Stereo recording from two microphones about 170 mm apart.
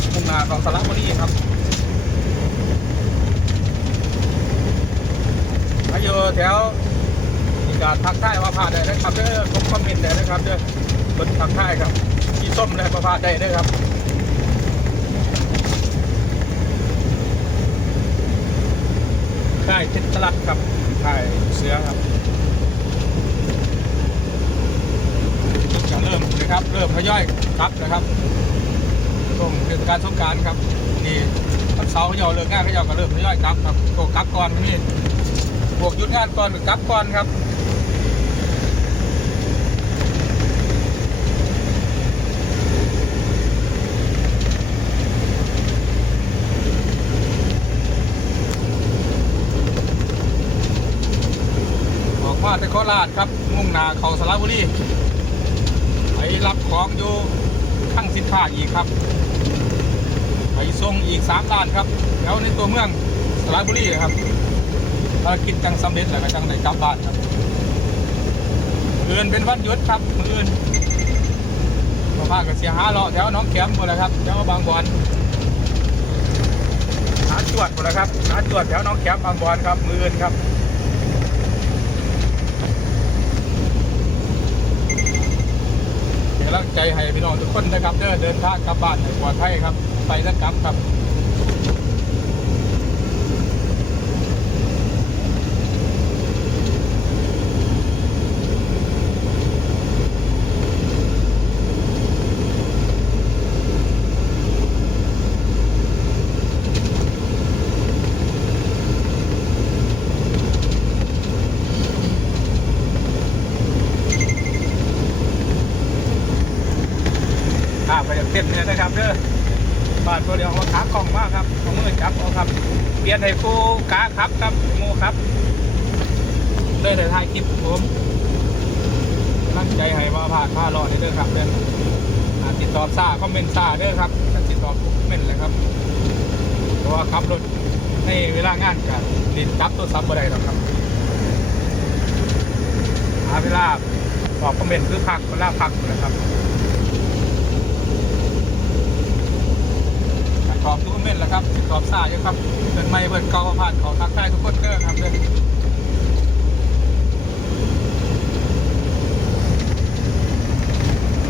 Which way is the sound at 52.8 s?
35° left (ahead or behind).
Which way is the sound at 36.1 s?
30° left (ahead or behind).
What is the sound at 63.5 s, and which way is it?
Speech, 30° left (ahead or behind).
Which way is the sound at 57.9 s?
30° left (ahead or behind).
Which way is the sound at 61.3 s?
30° left (ahead or behind).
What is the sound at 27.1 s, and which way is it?
Speech, 30° left (ahead or behind).